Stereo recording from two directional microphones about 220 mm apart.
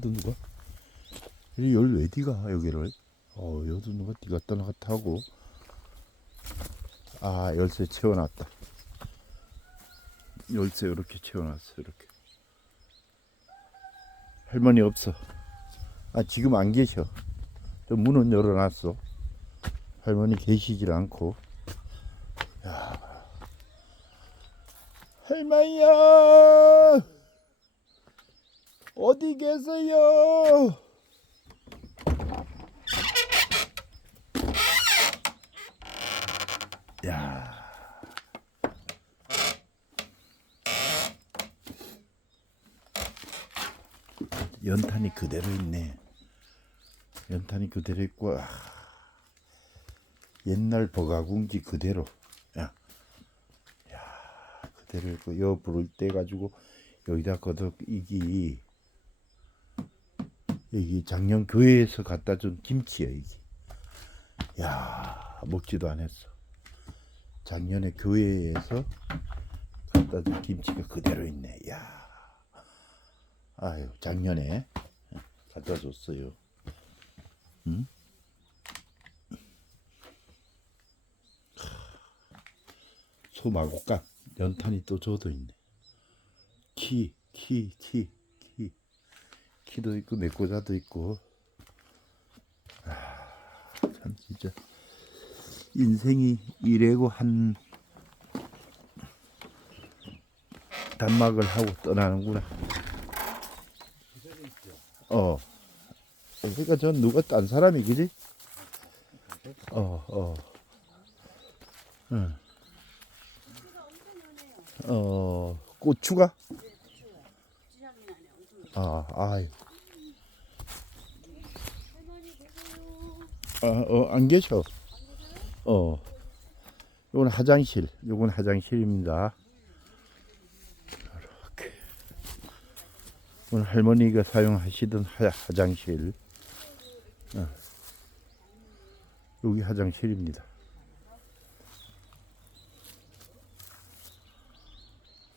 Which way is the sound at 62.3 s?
10° left (ahead or behind).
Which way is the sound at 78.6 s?
5° left (ahead or behind).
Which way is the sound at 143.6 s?
15° left (ahead or behind).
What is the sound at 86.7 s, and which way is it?
Speech, 25° left (ahead or behind).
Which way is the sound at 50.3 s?
15° left (ahead or behind).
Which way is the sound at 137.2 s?
10° left (ahead or behind).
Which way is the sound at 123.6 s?
30° left (ahead or behind).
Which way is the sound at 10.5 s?
15° left (ahead or behind).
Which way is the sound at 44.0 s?
15° left (ahead or behind).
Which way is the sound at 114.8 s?
25° left (ahead or behind).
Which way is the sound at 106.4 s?
20° left (ahead or behind).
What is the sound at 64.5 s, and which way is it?
Speech, 15° left (ahead or behind).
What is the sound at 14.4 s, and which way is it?
Speech, 10° left (ahead or behind).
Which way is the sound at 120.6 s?
20° left (ahead or behind).